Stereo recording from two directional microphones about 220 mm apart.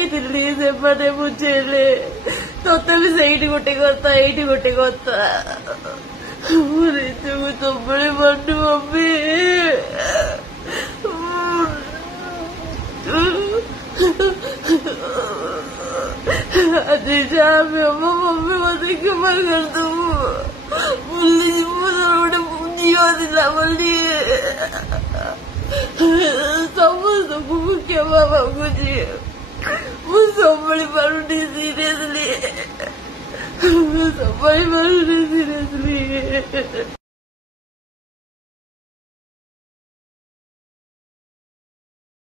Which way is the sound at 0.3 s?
10° right (ahead or behind).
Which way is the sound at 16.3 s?
10° right (ahead or behind).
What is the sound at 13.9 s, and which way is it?
Chuckle, 15° right (ahead or behind).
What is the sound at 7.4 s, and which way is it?
A man's voice, 10° right (ahead or behind).